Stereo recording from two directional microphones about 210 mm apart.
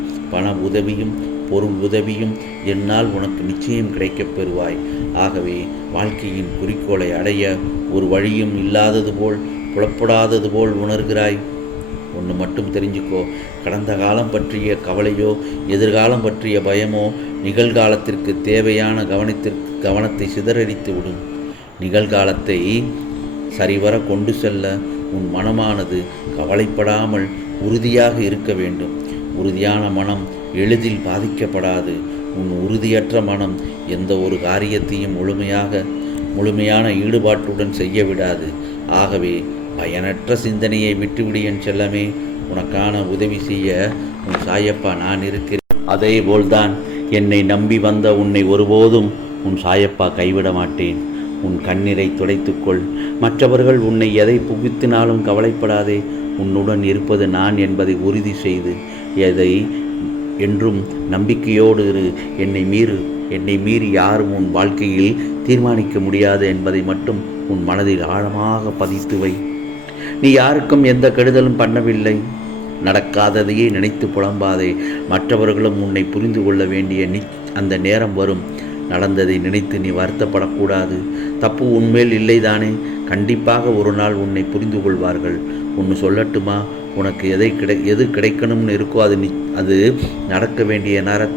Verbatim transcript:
பண உதவியும் பொருள் உதவியும் என்னால் உனக்கு நிச்சயம் கிடைக்கப் பெறுவாய். ஆகவே வாழ்க்கையின் குறிக்கோளை அடைய ஒரு வழியும் இல்லாதது போல், புலப்படாதது போல் உணர்கிறாய். ஒன்று மட்டும் தெரிஞ்சுக்கோ, கடந்த காலம் பற்றிய கவலையோ எதிர்காலம் பற்றிய பயமோ நிகழ்காலத்திற்கு தேவையான கவனத்திற்கு கவனத்தை சிதறடித்து விடும். நிகழ்காலத்தை சரிவர கொண்டு செல்ல உன் மனமானது கவலைப்படாமல் உறுதியாக இருக்க வேண்டும். உறுதியான மனம் எளிதில் பாதிக்கப்படாது. உன் உறுதியற்ற மனம் எந்த ஒரு காரியத்தையும் முழுமையாக முழுமையான ஈடுபாட்டுடன் செய்ய விடாது. ஆகவே பயனற்ற சிந்தனையை விட்டுவிடு என் செல்லமே. உனக்கான உதவி செய்ய உன் சாயப்பா நான் இருக்கிறேன். அதே போல்தான் என்னை நம்பி வந்த உன்னை ஒருபோதும் உன் சாயப்பா கைவிட மாட்டேன். உன் கண்ணீரை துடைத்துக்கொள். மற்றவர்கள் உன்னை எதை புகுத்தினாலும் கவலைப்படாதே. உன்னுடன் இருப்பது நான் என்பதை உறுதி செய்து எதை என்றும் நம்பிக்கையோடு இரு. என்னை மீறு என்னை மீறி யாரும் உன் வாழ்க்கையில் தீர்மானிக்க முடியாது என்பதை மட்டும் உன் மனதில் ஆழமாக பதித்து வை. நீ யாருக்கும் எந்த கெடுதலும் பண்ணவில்லை. நடக்காததையே நினைத்து புலம்பாதே. மற்றவர்களும் உன்னை புரிந்து கொள்ள வேண்டிய நி அந்த நேரம் வரும். நடந்ததை நினைத்து நீ வருத்தப்படக்கூடாது. தப்பு உன்மேல் இல்லைதானே? கண்டிப்பாக ஒரு நாள் உன்னை புரிந்து கொள்வார்கள். ஒன்று சொல்லட்டுமா, உனக்கு எதை கிடை எது கிடைக்கணும்னு இருக்கோ அது நி அது நடக்க வேண்டிய நேர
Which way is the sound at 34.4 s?
50° right (ahead or behind).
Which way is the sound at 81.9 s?
45° right (ahead or behind).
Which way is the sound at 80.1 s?
45° right (ahead or behind).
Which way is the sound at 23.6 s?
55° right (ahead or behind).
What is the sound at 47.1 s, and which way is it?
A man's voice, centre (ahead or behind).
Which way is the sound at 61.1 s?
35° right (ahead or behind).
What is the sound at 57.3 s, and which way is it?
Speech, 40° right (ahead or behind).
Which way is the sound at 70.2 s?
40° right (ahead or behind).